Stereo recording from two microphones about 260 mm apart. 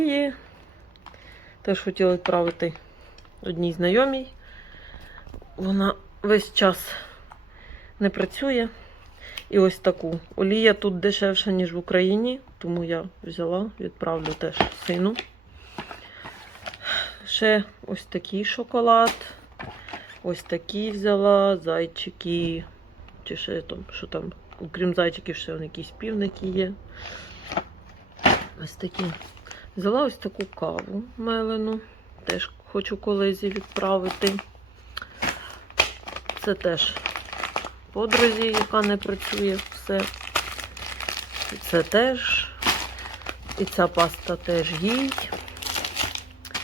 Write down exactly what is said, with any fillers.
є. Теж хотіла відправити одній знайомій. Вона весь час не працює. І ось таку. Олія тут дешевша, ніж в Україні, тому я взяла, відправлю теж сину. Ще ось такий шоколад. Ось такі взяла, зайчики. Чи ще там, що там, окрім зайчиків, ще якісь півники є. Ось такі. Взяла ось таку каву мелену. Теж хочу колезі відправити. Це теж подрузі, яка не працює, все. І це теж. І ця паста теж їй.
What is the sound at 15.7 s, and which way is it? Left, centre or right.
Walk, centre.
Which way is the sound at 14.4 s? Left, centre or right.
Centre.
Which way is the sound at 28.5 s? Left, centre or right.
Centre.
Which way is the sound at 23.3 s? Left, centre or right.
Centre.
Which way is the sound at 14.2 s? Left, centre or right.
Centre.